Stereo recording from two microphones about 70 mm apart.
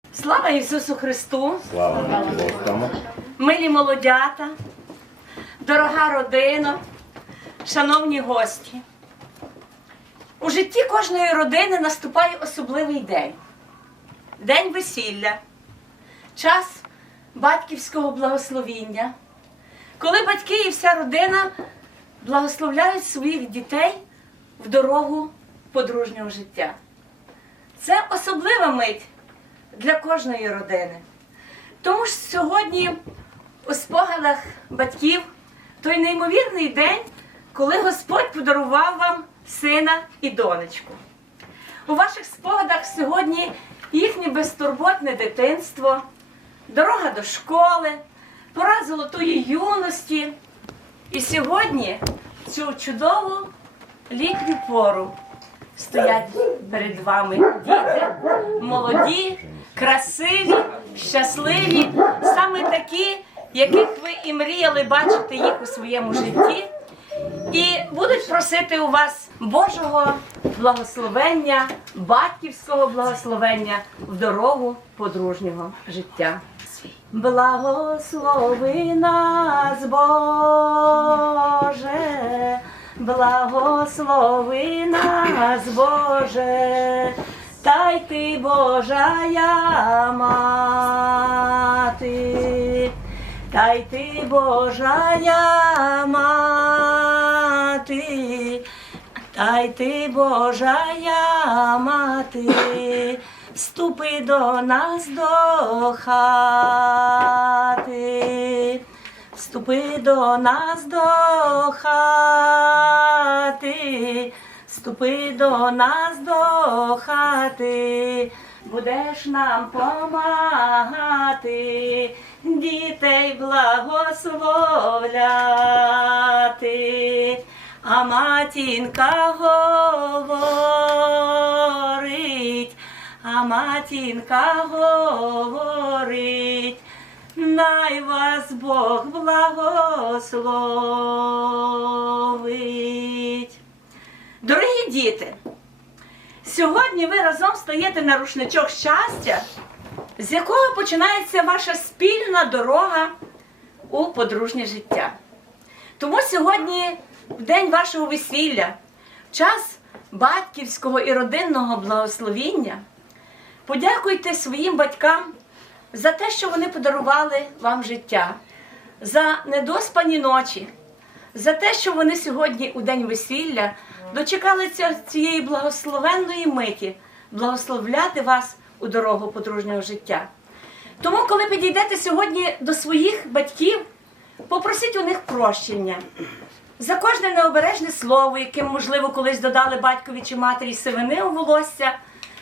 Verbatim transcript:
Слава Ісусу Христу! Слава Богу! Милі молодята, дорога родина, шановні гості. У житті кожної родини наступає особливий день. День весілля, час батьківського благословіння, коли батьки і вся родина благословляють своїх дітей в дорогу подружнього життя. Це особлива мить для кожної родини. Тому ж сьогодні у спогадах батьків той неймовірний день, коли Господь подарував вам сина і донечку. У ваших спогадах сьогодні їхнє безтурботне дитинство, дорога до школи, пора золотої юності. І сьогодні, в цю чудову літню пору, стоять перед вами діти, молоді, красиві, щасливі, саме такі, яких ви і мріяли бачити їх у своєму житті, і будуть просити у вас Божого благословення, батьківського благословення в дорогу подружнього життя. Благослови нас, Боже, благослови нас, Боже, та й ти, Божая мати, та й ти, Божая мати, та й ти, Божая мати, вступи до нас до хати, вступи до нас до хати, вступи до нас до хати, будеш нам помагати, дітей благословляти. А матінка говорить, а матінка говорить, най вас Бог благословить. Дорогі діти, сьогодні ви разом стаєте на рушничок щастя, з якого починається ваша спільна дорога у подружнє життя. Тому сьогодні, в день вашого весілля, в час батьківського і родинного благословіння, подякуйте своїм батькам за те, що вони подарували вам життя, за недоспані ночі, за те, що вони сьогодні у день весілля дочекалися цієї благословенної миті, благословляти вас у дорогу подружнього життя. Тому, коли підійдете сьогодні до своїх батьків, попросіть у них прощення за кожне необережне слово, яким, можливо, колись додали батькові чи матері сивини у волосся,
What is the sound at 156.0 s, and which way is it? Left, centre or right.
A woman's voice, centre.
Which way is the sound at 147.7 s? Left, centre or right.
Right.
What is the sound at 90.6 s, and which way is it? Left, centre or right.
Music, centre.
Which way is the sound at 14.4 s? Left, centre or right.
Centre.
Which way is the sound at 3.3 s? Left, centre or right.
Centre.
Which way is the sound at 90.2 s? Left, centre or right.
Right.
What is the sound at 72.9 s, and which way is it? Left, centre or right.
Female singing, left.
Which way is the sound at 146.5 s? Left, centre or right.
Right.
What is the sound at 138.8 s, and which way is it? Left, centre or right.
Mantra, right.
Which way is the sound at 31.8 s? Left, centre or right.
Right.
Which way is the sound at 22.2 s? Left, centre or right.
Centre.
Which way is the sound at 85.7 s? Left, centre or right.
Centre.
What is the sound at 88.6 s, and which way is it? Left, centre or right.
Female singing, centre.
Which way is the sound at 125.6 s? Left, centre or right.
Left.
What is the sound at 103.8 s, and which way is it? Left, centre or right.
Female singing, centre.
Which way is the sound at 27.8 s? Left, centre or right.
Right.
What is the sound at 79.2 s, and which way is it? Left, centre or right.
Singing, centre.